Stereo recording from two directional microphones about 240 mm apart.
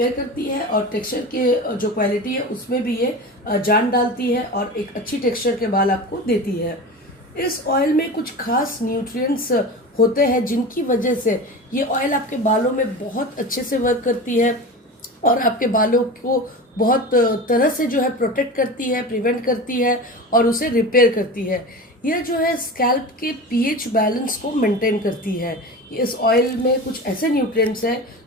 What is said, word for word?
करती है और टेक्सचर के जो क्वालिटी है उसमें भी ये जान डालती है और एक अच्छी टेक्सचर के बाल आपको देती है। इस ऑयल में कुछ खास न्यूट्रिएंट्स होते हैं जिनकी वजह से ये ऑयल आपके बालों में बहुत अच्छे से वर्क करती है और आपके बालों को बहुत तरह से जो है प्रोटेक्ट करती है, प्रिवेंट करती है और उसे रिपेयर करती है। यह जो है स्कैल्प के पीएच बैलेंस को मेंटेन करती है। इस ऑयल में कुछ ऐसे न्यूट्रिएंट्स हैं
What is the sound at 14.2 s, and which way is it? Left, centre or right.
A woman's voice, left.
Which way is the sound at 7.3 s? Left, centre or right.
Left.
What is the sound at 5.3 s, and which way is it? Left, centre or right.
A woman's voice, left.